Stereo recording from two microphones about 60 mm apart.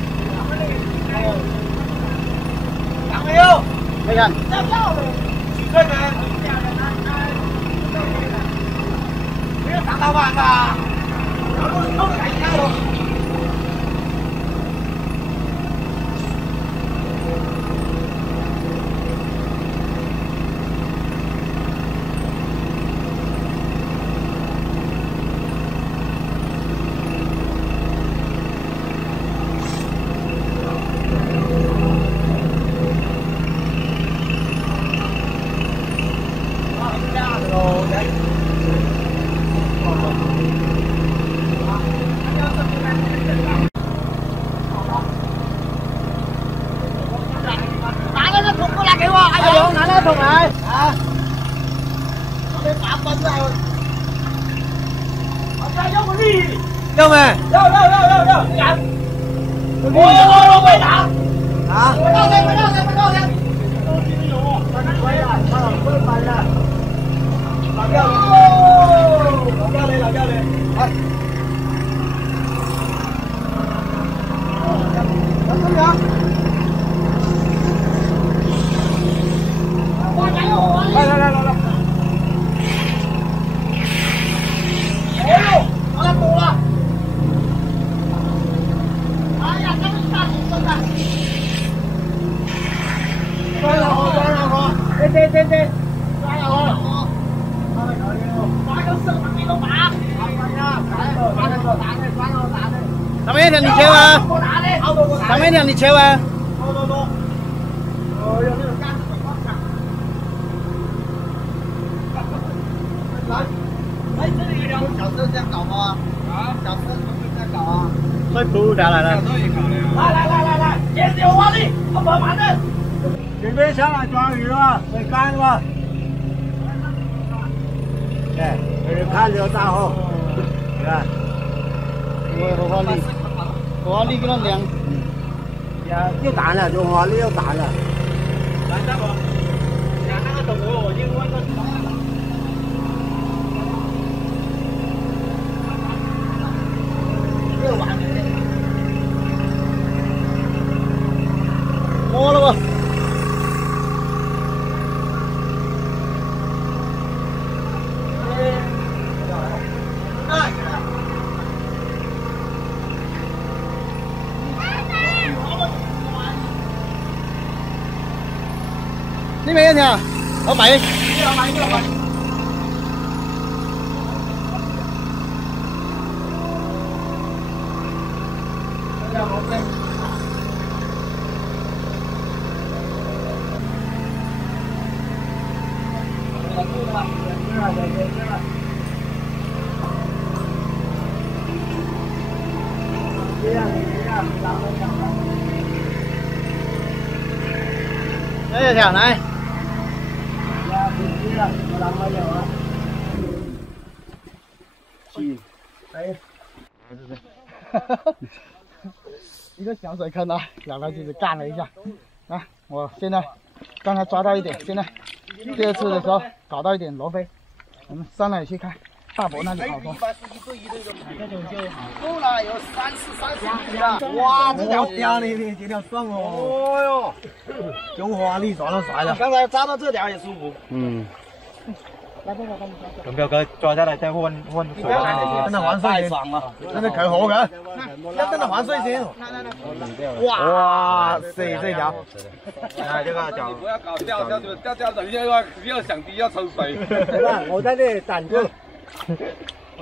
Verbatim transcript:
没有，没看。要要的，几岁的？没有打到晚的，然后后来一看喽。要没？要要要要要！你敢？我我我会打。啊！我到先，我到先，我到先。都听有，反正可以了，啊，不能翻了。老调嘞，老调嘞，老调嘞，来。来这边。哇，加油！来来来来来。哎呦，把它堵了。 抓老虎，抓老虎！对对对对，抓老虎！抓个手把你都打！打的我打的，抓了我打的。什么一条你切吗？我打的，好多我打的。什么一条你切吗？多多多。哦哟，这个杆子很好看。来，哎，这里有小车这样搞吗？啊，小车怎么会这样搞啊？所以突如其来了。来来来来来，也是有挖力，我跑慢的。 准备上来抓鱼了，会干了。对，有人看着大后，是吧？我火花力，火花力给它凉。又又弹了，这火花力又弹了。来，大伙，拿那个桶我，我就问个。又完了。摸了吧。 呢邊一條，攞米。呢個米，呢個米。呢個冇飛。đây là thảo này. Đây. 一个小水坑啊，两个就是干了一下。啊，我现在刚才抓到一点，现在第二次的时候搞到一点罗非，我们上来去看大伯那里好多。这种就好，够了，有三四三十斤了。哇，这条钓你的这条爽哦！哦哟，中华力抓到帅了。刚才抓到这条也舒服。嗯。 咁就佢再睇嚟睇換換水啦，真係玩衰先，真係佢好嘅，一真係玩衰先。哇塞，這條，啊這個就不要搞掉掉掉掉，等一下要要想低要抽水。我在這裡擋住。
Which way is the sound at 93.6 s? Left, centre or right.
Centre.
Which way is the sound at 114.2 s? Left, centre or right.
Centre.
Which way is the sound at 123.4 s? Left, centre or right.
Centre.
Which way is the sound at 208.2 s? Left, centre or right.
Left.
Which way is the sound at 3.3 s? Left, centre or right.
Centre.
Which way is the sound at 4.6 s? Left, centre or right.
Centre.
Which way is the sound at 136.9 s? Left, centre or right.
Right.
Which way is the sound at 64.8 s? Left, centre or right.
Centre.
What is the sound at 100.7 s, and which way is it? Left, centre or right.
Vehicle, centre.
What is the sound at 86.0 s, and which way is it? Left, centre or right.
Vehicle, centre.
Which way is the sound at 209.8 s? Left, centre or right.
Centre.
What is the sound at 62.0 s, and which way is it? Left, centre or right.
Speech, centre.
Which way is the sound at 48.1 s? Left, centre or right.
Centre.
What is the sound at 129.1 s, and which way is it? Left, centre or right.
Speech, right.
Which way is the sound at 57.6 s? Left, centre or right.
Centre.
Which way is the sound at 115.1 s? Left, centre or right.
Centre.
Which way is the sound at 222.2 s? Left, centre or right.
Left.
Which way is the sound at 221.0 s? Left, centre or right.
Centre.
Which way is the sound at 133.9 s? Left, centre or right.
Centre.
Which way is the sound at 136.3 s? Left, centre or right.
Right.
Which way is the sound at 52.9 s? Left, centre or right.
Centre.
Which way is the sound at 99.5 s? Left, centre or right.
Centre.